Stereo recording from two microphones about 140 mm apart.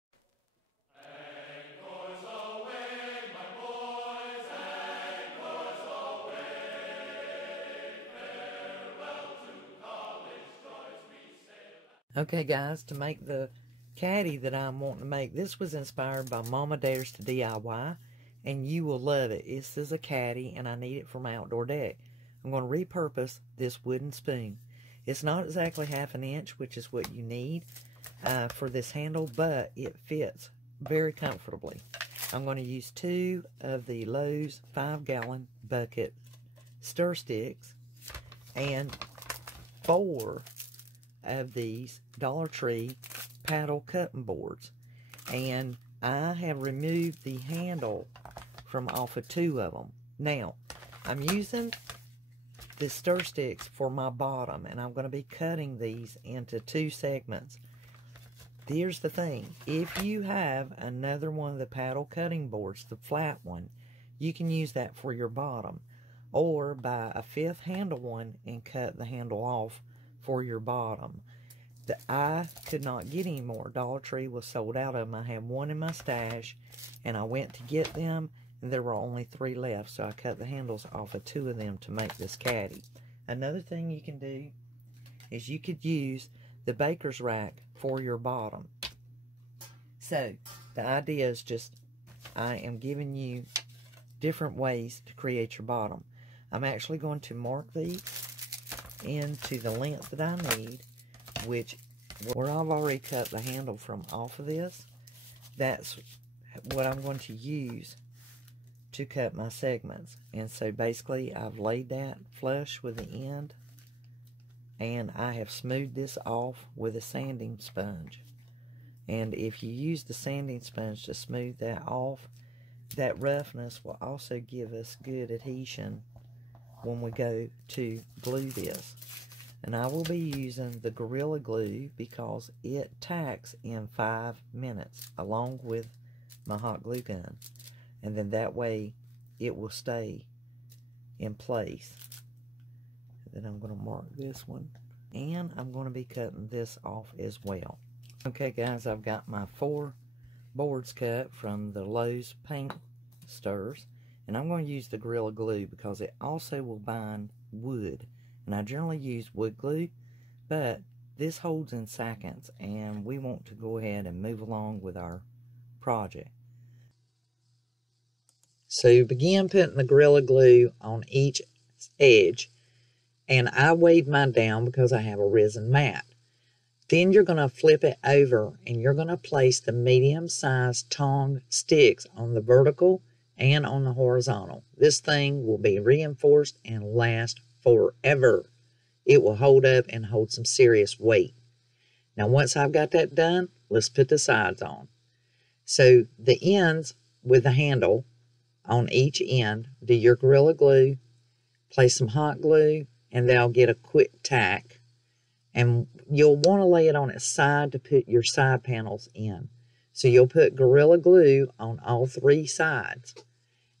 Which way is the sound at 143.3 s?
55° right (ahead or behind).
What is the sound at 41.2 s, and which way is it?
Speech, 50° right (ahead or behind).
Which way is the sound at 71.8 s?
45° right (ahead or behind).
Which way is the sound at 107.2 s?
50° right (ahead or behind).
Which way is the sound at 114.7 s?
45° right (ahead or behind).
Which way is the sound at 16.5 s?
50° right (ahead or behind).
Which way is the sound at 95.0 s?
50° right (ahead or behind).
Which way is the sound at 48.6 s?
50° right (ahead or behind).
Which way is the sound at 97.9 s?
20° right (ahead or behind).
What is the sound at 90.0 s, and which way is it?
Speech, 65° right (ahead or behind).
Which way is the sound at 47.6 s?
50° right (ahead or behind).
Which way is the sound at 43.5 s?
50° right (ahead or behind).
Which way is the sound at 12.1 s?
40° right (ahead or behind).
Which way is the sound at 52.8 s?
50° right (ahead or behind).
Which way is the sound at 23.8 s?
50° right (ahead or behind).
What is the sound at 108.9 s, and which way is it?
Speech, 50° right (ahead or behind).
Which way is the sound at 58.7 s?
55° right (ahead or behind).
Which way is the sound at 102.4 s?
55° right (ahead or behind).